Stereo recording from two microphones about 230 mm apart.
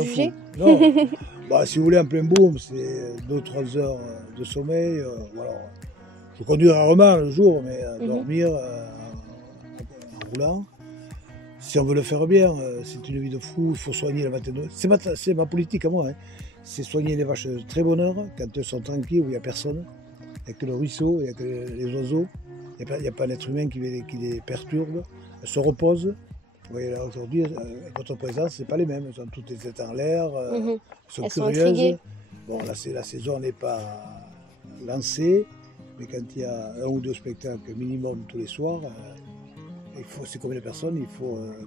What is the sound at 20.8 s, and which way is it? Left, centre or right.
Speech, right.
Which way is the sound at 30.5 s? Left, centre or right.
Right.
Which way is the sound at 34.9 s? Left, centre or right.
Right.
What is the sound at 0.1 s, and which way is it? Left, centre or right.
Speech, right.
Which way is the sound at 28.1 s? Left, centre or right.
Right.